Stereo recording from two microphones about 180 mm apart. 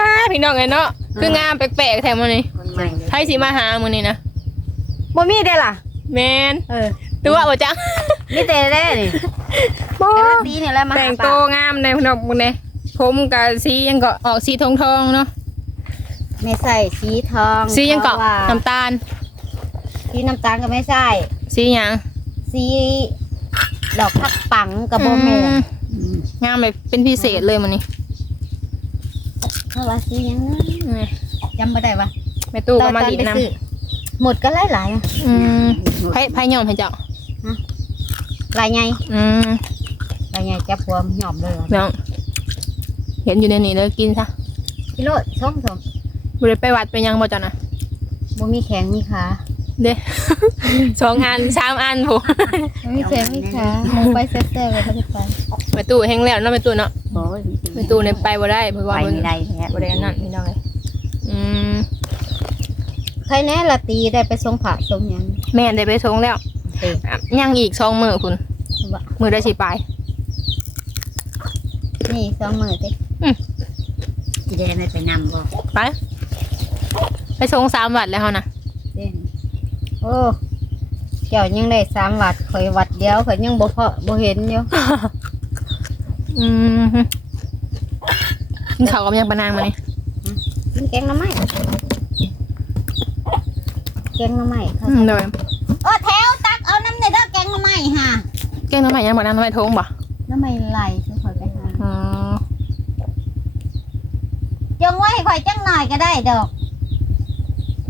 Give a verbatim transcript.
พี่น้องเอ้ยเนาะคืองามแปลกๆแถมมื้อนี้ไผสิมาหามื้อนี้นะบ่มีได้ล่ะแม่นเออตัวบ่จังมีแต่ได้นี่บ่สีนี่แหละมาแต่งตัวงามในพี่น้องมื้อนี้ผมก็สียังก็ออกสีทองๆเนาะไม่ใส่สีทองสียังก็น้ำตาลสีน้ำตาลก็ไม่ใช่สีหยังสีดอกพักปังกับโบเมนงามแบบเป็นพิเศษเลยมันนี่เพราะว่าสียังจำไม่ได้วะแม่ตู้ก็มาดีน้ำหมดก็หลายหลายอืมไผ่ไผ่หย่อมไผ่เจาะลายไงอืมลายไงจับพวมหย่อมเลยน้องเห็นอยู่ในนี้เลยกินซะกิโลส้มส้มบริไปวัดไปยังบ่จ้ะนะบ่มีแข็งมีขาเด้สองอันสามอันผู้มีแข็งมีขาหมูไปเซ็ตเตอร์เลยเขาจะไปไปตู้แห้งแล้วเนาะไปตู้เนาะไปตู้เนี่ยไปบ่ได้เพราะว่ามันบ่ได้บ่ได้นั่นนี่น้องเลยอืมใครแน่ละตีได้ไปส่งผ่าส่งยังแม่ได้ไปส่งแล้วยังอีกสองมื้อคุณมื้อได้สิไปนี่สองมื้อติอืมสิได้ไม่ไปนำบ่ไปไปส่งสามวัดแล้วเฮานะโอ้เจ้ายังได้สามวัดข่อยวัดเดียวข่อยยังบ่พอบ่เห็นอยู่อืมกินข้าวกับยังปะนางมานี่กินแกงหน่อไม้แกงหน่อไม้ค่ะเด้อโอ้แถวตักเอาน้ำในเด้อแกงหน่อไม้ค่ะแกงหน่อไม้ยังบ่นางหน่อไม้ทงบ่หน่อไม้ไหลคือข่อยไปหาอ๋อจงไว้ข่อยจังหน่อยก็ได้ดอก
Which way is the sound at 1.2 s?
Centre (ahead or behind).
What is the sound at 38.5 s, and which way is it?
Speech, 5° left (ahead or behind).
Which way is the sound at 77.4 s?
10° left (ahead or behind).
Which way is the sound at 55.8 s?
Centre (ahead or behind).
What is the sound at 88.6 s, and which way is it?
A woman's voice, 25° right (ahead or behind).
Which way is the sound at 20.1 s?
5° left (ahead or behind).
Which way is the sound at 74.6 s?
75° right (ahead or behind).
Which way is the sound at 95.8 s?
15° left (ahead or behind).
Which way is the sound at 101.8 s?
5° left (ahead or behind).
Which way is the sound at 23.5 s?
25° left (ahead or behind).